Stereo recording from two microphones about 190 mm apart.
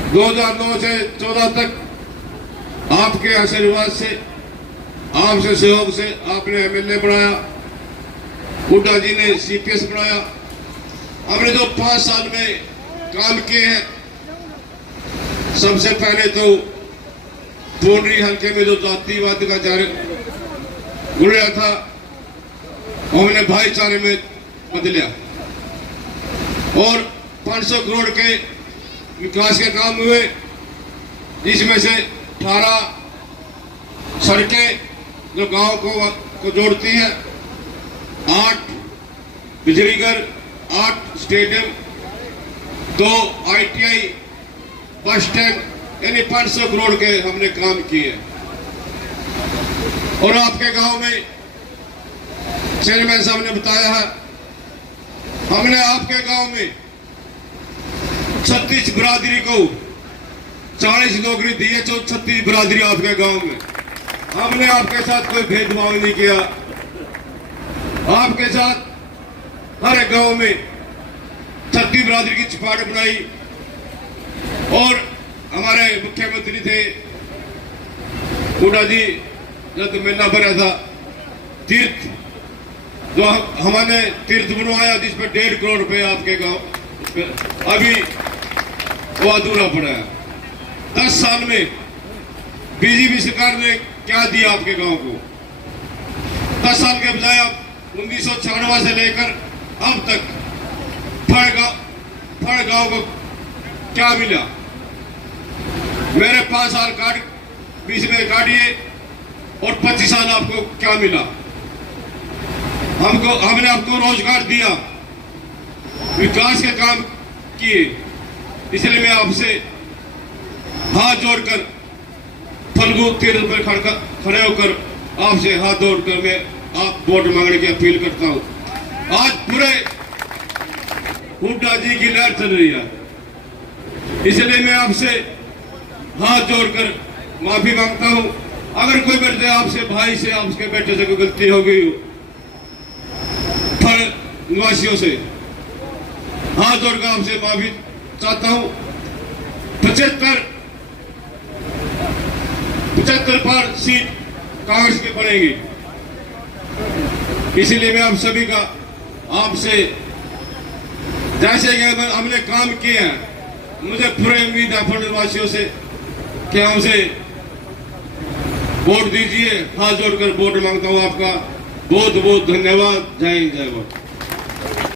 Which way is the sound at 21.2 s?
65° right (ahead or behind).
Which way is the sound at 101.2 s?
65° right (ahead or behind).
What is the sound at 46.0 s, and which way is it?
A man's voice, 60° right (ahead or behind).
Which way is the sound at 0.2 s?
60° right (ahead or behind).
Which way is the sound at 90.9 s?
65° right (ahead or behind).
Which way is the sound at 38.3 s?
65° right (ahead or behind).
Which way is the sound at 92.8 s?
65° right (ahead or behind).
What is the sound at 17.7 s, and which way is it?
A man's voice, 65° right (ahead or behind).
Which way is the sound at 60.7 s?
65° right (ahead or behind).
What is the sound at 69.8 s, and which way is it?
A man's voice, 65° right (ahead or behind).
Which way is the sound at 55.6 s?
65° right (ahead or behind).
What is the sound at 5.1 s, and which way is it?
A man's voice, 65° right (ahead or behind).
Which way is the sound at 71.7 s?
70° right (ahead or behind).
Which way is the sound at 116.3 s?
65° right (ahead or behind).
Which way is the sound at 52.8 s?
65° right (ahead or behind).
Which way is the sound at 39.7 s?
60° right (ahead or behind).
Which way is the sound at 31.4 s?
50° right (ahead or behind).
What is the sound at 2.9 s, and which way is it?
A man's voice, 60° right (ahead or behind).